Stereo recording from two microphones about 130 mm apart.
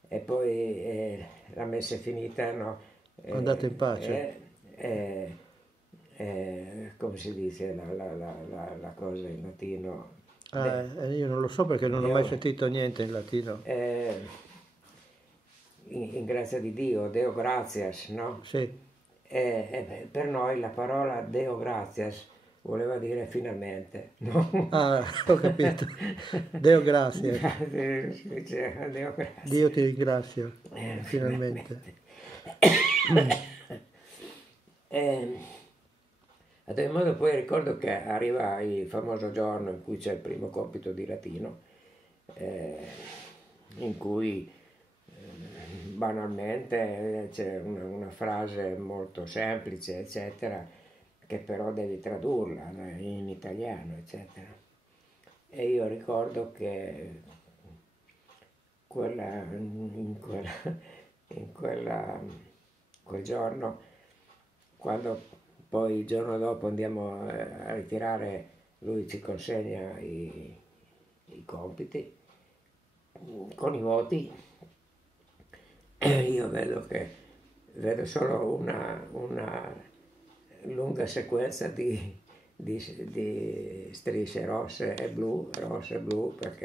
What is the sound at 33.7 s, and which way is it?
Speech, 5° left (ahead or behind).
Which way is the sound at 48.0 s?
5° right (ahead or behind).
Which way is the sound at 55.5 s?
5° left (ahead or behind).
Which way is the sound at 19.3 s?
5° left (ahead or behind).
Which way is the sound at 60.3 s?
5° left (ahead or behind).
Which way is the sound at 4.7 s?
5° left (ahead or behind).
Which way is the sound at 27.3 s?
Centre (ahead or behind).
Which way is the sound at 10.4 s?
35° left (ahead or behind).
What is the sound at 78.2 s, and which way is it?
Speech, centre (ahead or behind).